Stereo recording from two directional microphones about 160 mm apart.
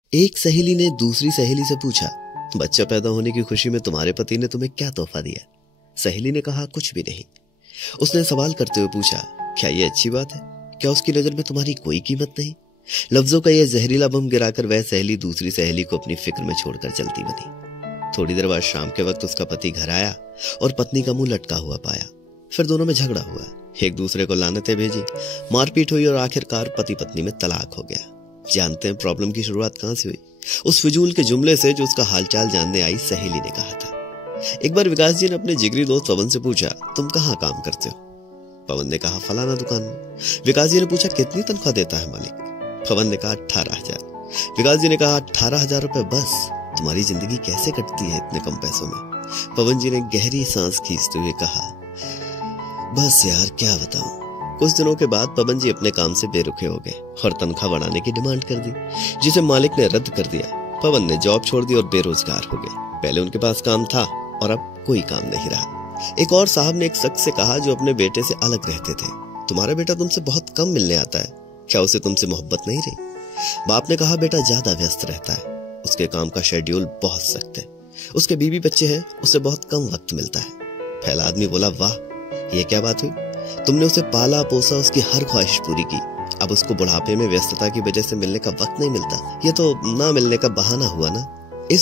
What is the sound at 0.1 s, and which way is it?
Speech, 5° left (ahead or behind).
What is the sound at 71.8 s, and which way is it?
Speech, 55° left (ahead or behind).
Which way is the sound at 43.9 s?
55° left (ahead or behind).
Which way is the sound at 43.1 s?
15° left (ahead or behind).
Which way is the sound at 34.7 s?
40° left (ahead or behind).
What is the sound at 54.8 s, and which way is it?
Speech, 20° left (ahead or behind).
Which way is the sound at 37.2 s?
15° left (ahead or behind).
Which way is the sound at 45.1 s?
15° left (ahead or behind).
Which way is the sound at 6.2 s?
5° left (ahead or behind).